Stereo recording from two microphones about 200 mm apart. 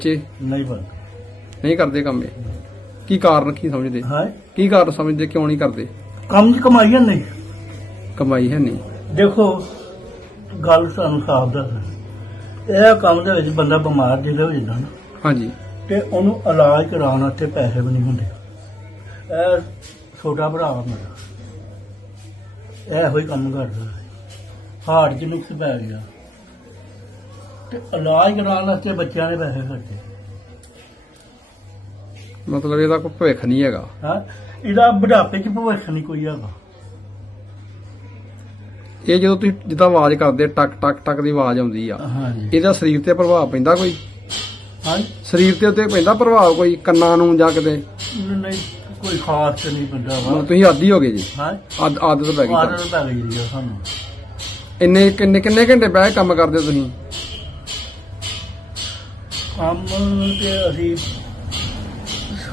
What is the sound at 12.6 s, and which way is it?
A man's voice, 10° left (ahead or behind).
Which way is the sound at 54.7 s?
5° left (ahead or behind).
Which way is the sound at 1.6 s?
5° left (ahead or behind).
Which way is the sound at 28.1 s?
35° left (ahead or behind).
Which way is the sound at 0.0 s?
5° left (ahead or behind).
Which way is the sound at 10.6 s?
10° left (ahead or behind).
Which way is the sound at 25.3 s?
40° left (ahead or behind).